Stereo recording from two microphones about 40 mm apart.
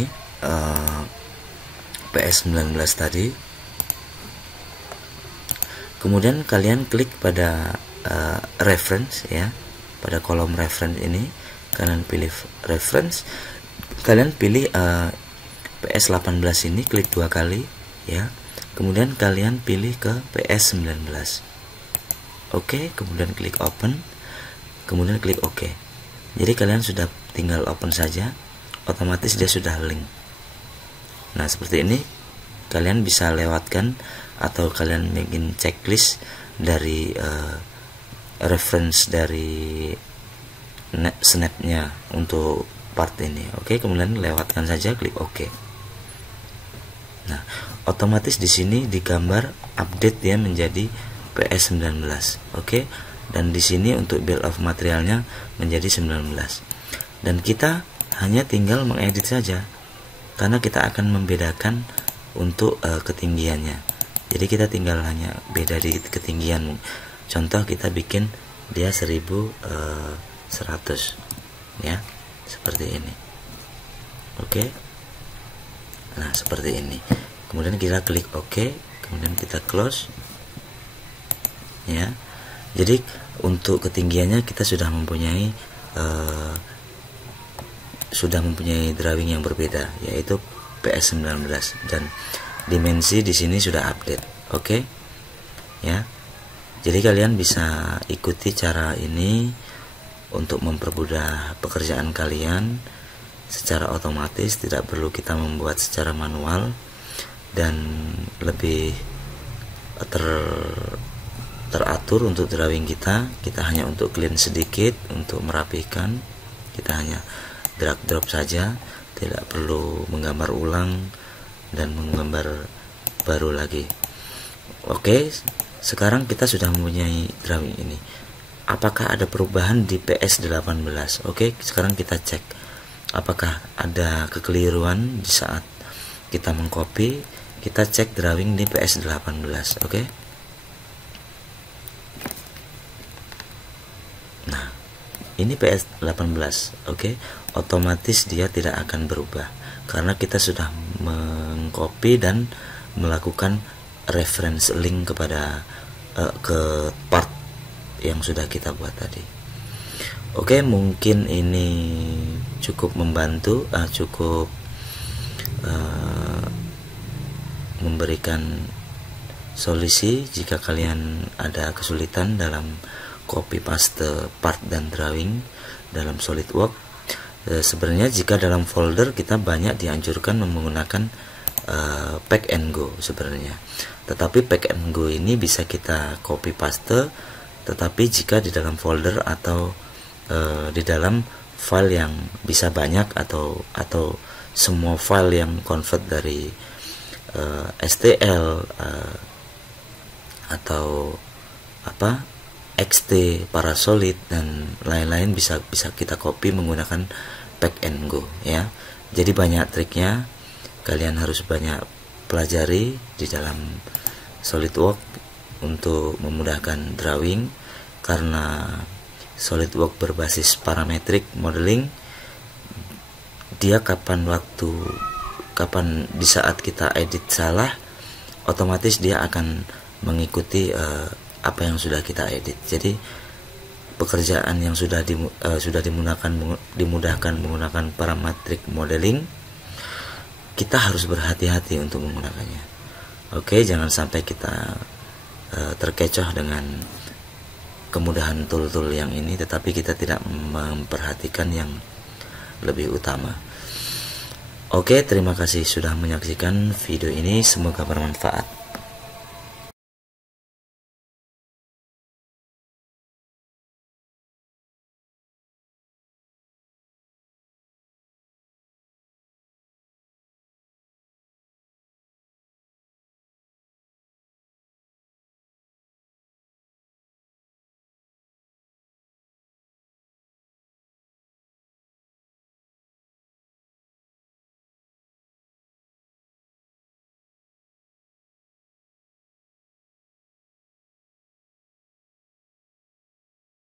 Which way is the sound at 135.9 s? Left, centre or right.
Centre.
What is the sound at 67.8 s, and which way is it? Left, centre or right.
Speech, centre.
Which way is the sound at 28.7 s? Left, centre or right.
Centre.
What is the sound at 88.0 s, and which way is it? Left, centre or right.
Speech, centre.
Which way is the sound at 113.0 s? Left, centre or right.
Centre.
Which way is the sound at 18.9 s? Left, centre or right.
Centre.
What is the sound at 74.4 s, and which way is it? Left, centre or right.
Speech, centre.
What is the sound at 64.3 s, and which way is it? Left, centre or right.
Speech, centre.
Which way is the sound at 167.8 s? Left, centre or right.
Centre.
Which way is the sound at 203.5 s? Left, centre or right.
Centre.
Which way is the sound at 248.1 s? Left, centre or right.
Centre.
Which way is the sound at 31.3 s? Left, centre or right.
Centre.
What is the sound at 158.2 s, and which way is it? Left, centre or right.
Speech, centre.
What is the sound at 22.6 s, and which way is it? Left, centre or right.
Speech, centre.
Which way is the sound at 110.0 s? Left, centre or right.
Centre.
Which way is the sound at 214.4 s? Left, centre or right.
Centre.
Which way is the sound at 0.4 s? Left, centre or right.
Centre.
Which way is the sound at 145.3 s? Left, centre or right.
Centre.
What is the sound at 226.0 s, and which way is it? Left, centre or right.
Speech, centre.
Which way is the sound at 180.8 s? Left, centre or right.
Centre.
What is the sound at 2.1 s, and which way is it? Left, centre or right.
Speech, centre.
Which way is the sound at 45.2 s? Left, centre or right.
Centre.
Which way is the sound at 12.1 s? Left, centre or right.
Centre.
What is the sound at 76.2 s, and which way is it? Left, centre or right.
Speech, centre.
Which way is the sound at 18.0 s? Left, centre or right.
Centre.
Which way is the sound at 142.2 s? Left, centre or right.
Left.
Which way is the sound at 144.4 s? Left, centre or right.
Centre.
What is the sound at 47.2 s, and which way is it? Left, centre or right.
Speech, centre.